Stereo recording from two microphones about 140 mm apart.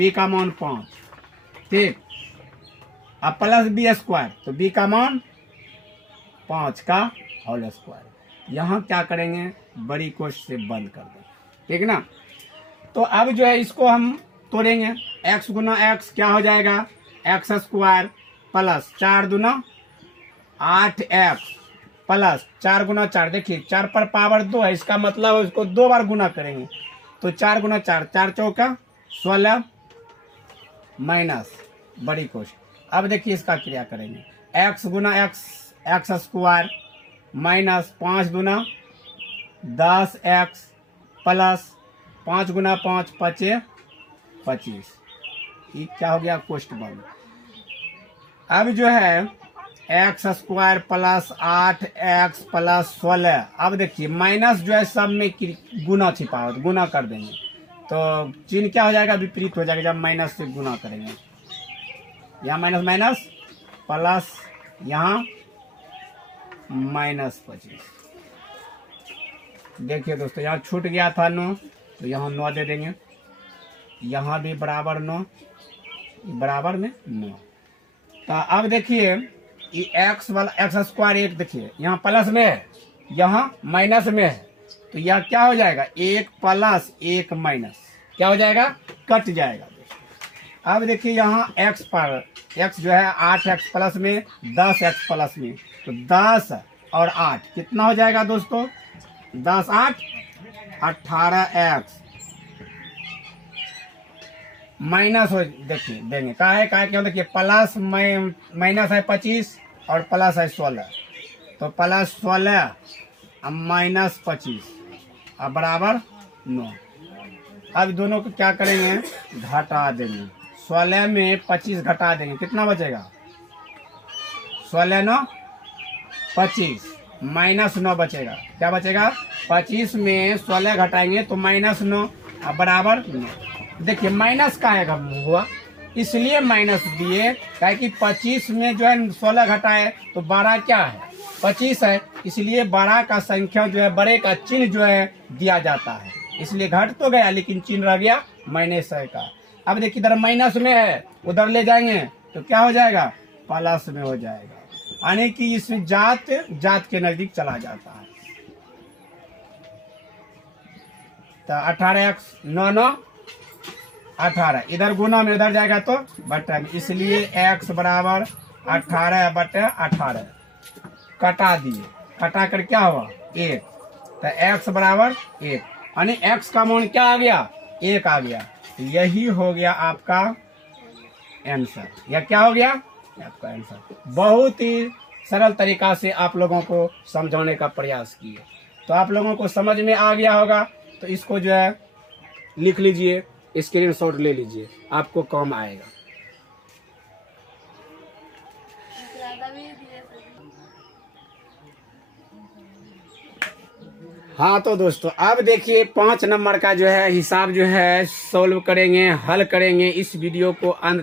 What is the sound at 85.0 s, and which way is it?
Speech, 30° right (ahead or behind).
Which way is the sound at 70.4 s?
15° right (ahead or behind).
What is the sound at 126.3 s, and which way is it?
Speech, 20° right (ahead or behind).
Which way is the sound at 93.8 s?
25° right (ahead or behind).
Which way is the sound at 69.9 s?
15° right (ahead or behind).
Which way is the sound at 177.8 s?
25° right (ahead or behind).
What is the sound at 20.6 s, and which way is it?
Speech, 25° right (ahead or behind).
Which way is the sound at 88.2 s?
40° right (ahead or behind).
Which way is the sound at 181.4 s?
15° right (ahead or behind).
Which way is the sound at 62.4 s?
20° right (ahead or behind).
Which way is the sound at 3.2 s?
20° right (ahead or behind).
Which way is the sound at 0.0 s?
20° right (ahead or behind).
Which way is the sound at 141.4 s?
25° right (ahead or behind).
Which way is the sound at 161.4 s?
25° right (ahead or behind).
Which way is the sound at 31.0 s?
25° right (ahead or behind).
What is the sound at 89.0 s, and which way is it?
Speech, 25° right (ahead or behind).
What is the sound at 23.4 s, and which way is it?
Speech, 25° right (ahead or behind).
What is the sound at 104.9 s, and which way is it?
Speech, 20° right (ahead or behind).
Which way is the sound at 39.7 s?
20° right (ahead or behind).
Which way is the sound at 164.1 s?
20° right (ahead or behind).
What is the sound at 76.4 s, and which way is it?
Speech, 15° right (ahead or behind).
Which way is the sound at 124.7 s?
20° right (ahead or behind).